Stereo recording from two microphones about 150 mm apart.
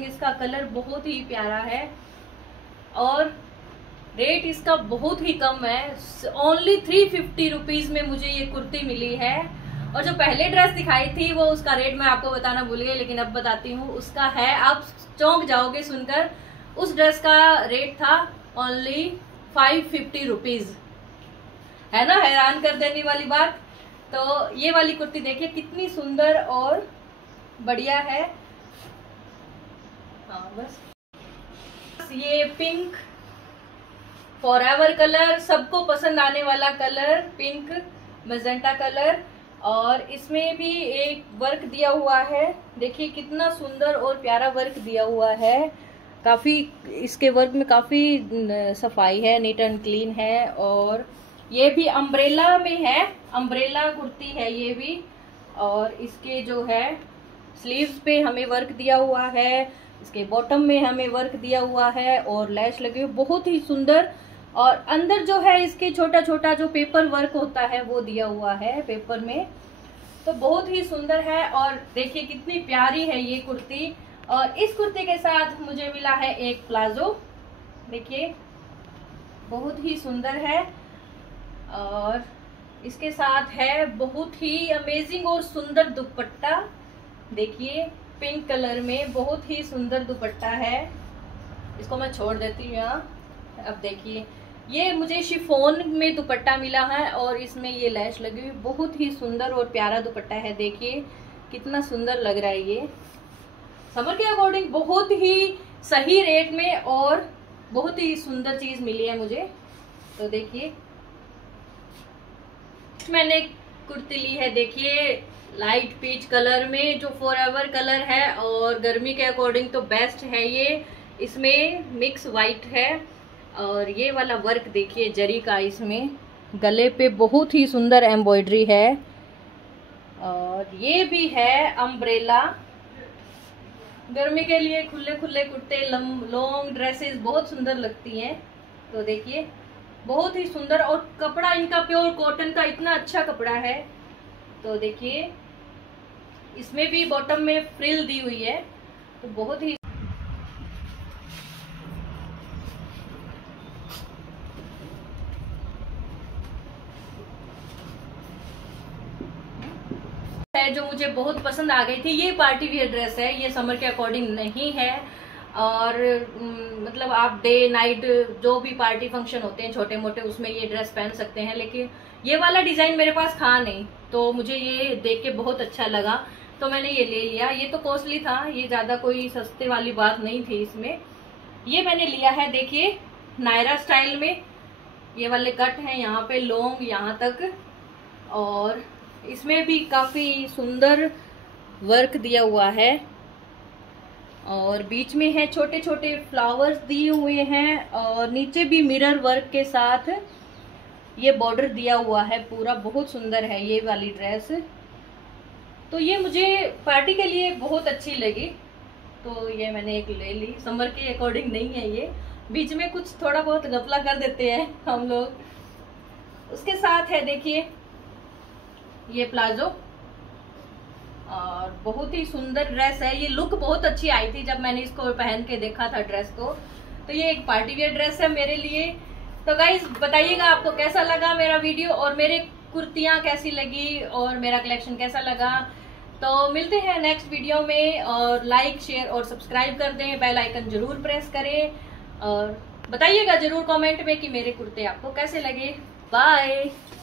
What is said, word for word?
इसका कलर बहुत ही प्यारा है और रेट इसका बहुत ही कम है। ओनली थ्री फिफ्टी रुपीज में मुझे ये कुर्ती मिली है। और जो पहले ड्रेस दिखाई थी वो उसका रेट मैं आपको बताना भूल गई, लेकिन अब बताती हूँ। उसका है, आप चौंक जाओगे सुनकर, उस ड्रेस का रेट था ओनली फाइव फिफ्टी रुपीज। है ना, हैरान कर देने वाली बात। तो ये वाली कुर्ती देखिए कितनी सुंदर और बढ़िया है। हाँ बस, ये पिंक फॉरएवर कलर, सबको पसंद आने वाला कलर, पिंक मैजेंटा कलर। और इसमें भी एक वर्क दिया हुआ है, देखिए कितना सुंदर और प्यारा वर्क दिया हुआ है। काफी इसके वर्क में काफी सफाई है, नीट एंड क्लीन है। और ये भी अम्ब्रेला में है, अम्ब्रेला कुर्ती है ये भी। और इसके जो है स्लीव्स पे हमें वर्क दिया हुआ है, इसके बॉटम में हमें वर्क दिया हुआ है और लैश लगे हुए, बहुत ही सुंदर। और अंदर जो है इसके छोटा छोटा जो पेपर वर्क होता है वो दिया हुआ है पेपर में, तो बहुत ही सुंदर है। और देखिए कितनी प्यारी है ये कुर्ती। और इस कुर्ती के साथ मुझे मिला है एक प्लाजो, देखिए बहुत ही सुंदर है। और इसके साथ है बहुत ही अमेजिंग और सुंदर दुपट्टा, देखिए पिंक कलर में बहुत ही सुंदर दुपट्टा है। इसको मैं छोड़ देती हूँ यहाँ। अब देखिए ये मुझे शिफॉन में दुपट्टा मिला है और इसमें ये लैश लगी हुई, बहुत ही सुंदर और प्यारा दुपट्टा है। देखिए कितना सुंदर लग रहा है ये। समर के अकॉर्डिंग बहुत ही सही रेट में और बहुत ही सुंदर चीज मिली है मुझे। तो देखिए मैंने कुर्ती ली है, देखिए लाइट पीच कलर में, जो फॉरएवर कलर है और गर्मी के अकॉर्डिंग तो बेस्ट है ये। इसमें मिक्स वाइट है और ये वाला वर्क देखिए जरी का, इसमें गले पे बहुत ही सुंदर एम्ब्रॉयडरी है। और ये भी है अम्ब्रेला, गर्मी के लिए खुले खुले कुर्ते, लॉन्ग ड्रेसेस बहुत सुंदर लगती हैं। तो देखिए बहुत ही सुंदर, और कपड़ा इनका प्योर कॉटन का इतना अच्छा कपड़ा है। तो देखिए इसमें भी बॉटम में फ्रिल दी हुई है, तो बहुत ही है जो मुझे बहुत पसंद आ गई थी। ये पार्टी वियर ड्रेस है, ये समर के अकॉर्डिंग नहीं है। और मतलब आप डे नाइट जो भी पार्टी फंक्शन होते हैं छोटे मोटे, उसमें ये ड्रेस पहन सकते हैं। लेकिन ये वाला डिजाइन मेरे पास था नहीं, तो मुझे ये देख के बहुत अच्छा लगा, तो मैंने ये ले लिया। ये तो कॉस्टली था, ये ज्यादा कोई सस्ते वाली बात नहीं थी इसमें। ये मैंने लिया है, देखिए नायरा स्टाइल में, ये वाले कट हैं यहाँ पे लॉन्ग यहाँ तक। और इसमें भी काफी सुंदर वर्क दिया हुआ है और बीच में है छोटे छोटे फ्लावर्स दिए हुए हैं। और नीचे भी मिरर वर्क के साथ ये बॉर्डर दिया हुआ है पूरा, बहुत सुंदर है ये वाली ड्रेस। तो ये मुझे पार्टी के लिए बहुत अच्छी लगी, तो ये मैंने एक ले ली। समर के अकॉर्डिंग नहीं है ये, बीच में कुछ थोड़ा बहुत गफला कर देते हैं हम लोग। उसके साथ है देखिए ये प्लाजो, और बहुत ही सुंदर ड्रेस है। ये लुक बहुत अच्छी आई थी जब मैंने इसको पहन के देखा था ड्रेस को। तो ये एक पार्टी वेयर ड्रेस है मेरे लिए। तो गाइज बताइएगा आपको कैसा लगा मेरा वीडियो, और मेरे कुर्तियां कैसी लगी, और मेरा कलेक्शन कैसा लगा। तो मिलते हैं नेक्स्ट वीडियो में, और लाइक शेयर और सब्सक्राइब कर दें, बेल आइकन जरूर प्रेस करें, और बताइएगा जरूर कमेंट में कि मेरे कुर्ते आपको कैसे लगे। बाय।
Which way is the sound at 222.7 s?
5° left (ahead or behind).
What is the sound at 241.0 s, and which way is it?
A woman's voice, centre (ahead or behind).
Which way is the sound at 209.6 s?
10° left (ahead or behind).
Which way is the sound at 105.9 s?
5° left (ahead or behind).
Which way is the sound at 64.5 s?
15° left (ahead or behind).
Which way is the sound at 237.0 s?
Centre (ahead or behind).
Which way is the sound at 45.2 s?
30° left (ahead or behind).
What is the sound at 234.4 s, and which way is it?
A woman's voice, 5° left (ahead or behind).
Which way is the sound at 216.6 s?
10° left (ahead or behind).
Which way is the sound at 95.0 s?
10° left (ahead or behind).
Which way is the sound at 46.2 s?
85° left.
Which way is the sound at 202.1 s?
25° left (ahead or behind).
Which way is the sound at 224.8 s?
5° left (ahead or behind).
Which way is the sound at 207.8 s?
5° left (ahead or behind).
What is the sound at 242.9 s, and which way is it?
A woman's voice, 5° left (ahead or behind).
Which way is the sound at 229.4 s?
5° left (ahead or behind).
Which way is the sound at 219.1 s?
5° left (ahead or behind).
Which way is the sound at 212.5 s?
Centre (ahead or behind).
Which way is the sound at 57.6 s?
5° left (ahead or behind).